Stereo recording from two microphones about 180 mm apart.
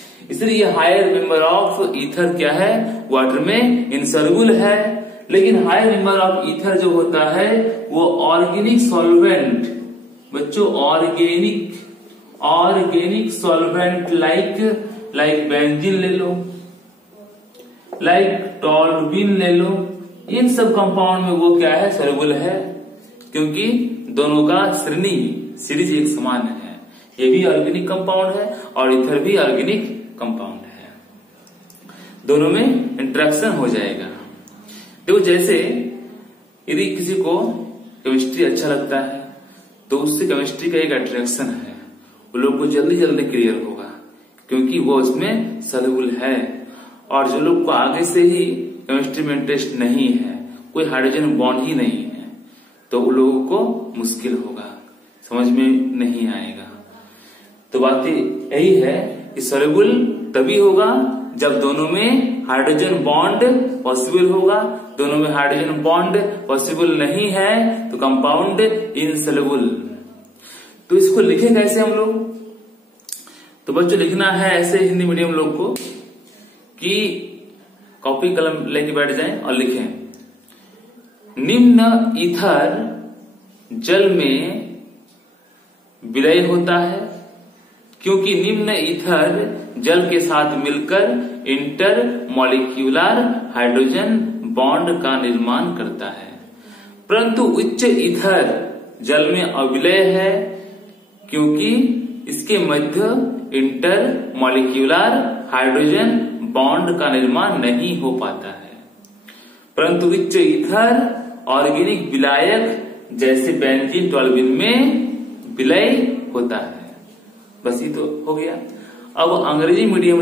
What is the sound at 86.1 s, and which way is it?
A man's voice, 5° left (ahead or behind).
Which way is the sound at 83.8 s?
5° left (ahead or behind).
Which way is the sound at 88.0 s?
10° left (ahead or behind).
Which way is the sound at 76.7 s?
10° left (ahead or behind).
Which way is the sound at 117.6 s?
10° left (ahead or behind).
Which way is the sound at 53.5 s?
10° left (ahead or behind).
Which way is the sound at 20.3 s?
Centre (ahead or behind).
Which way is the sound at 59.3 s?
Centre (ahead or behind).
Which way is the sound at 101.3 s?
10° left (ahead or behind).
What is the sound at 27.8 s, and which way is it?
A man's voice, 10° left (ahead or behind).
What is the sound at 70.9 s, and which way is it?
A man's voice, 10° left (ahead or behind).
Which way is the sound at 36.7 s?
10° left (ahead or behind).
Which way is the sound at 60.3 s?
10° left (ahead or behind).